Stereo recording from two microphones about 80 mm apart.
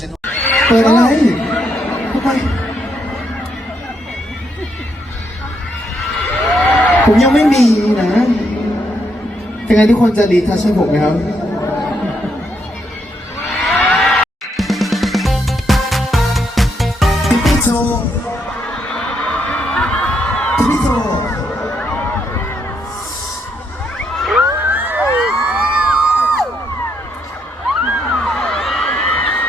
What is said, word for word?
เปิดอะไรทำไมผมยังไม่มีนะเป็นไงทุกคนจะรีทัชให้ผมไหมครับพี่โจพี่โจ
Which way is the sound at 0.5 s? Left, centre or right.
Centre.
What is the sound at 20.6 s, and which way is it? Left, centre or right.
Crowd, left.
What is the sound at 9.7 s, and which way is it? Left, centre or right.
A man's voice, centre.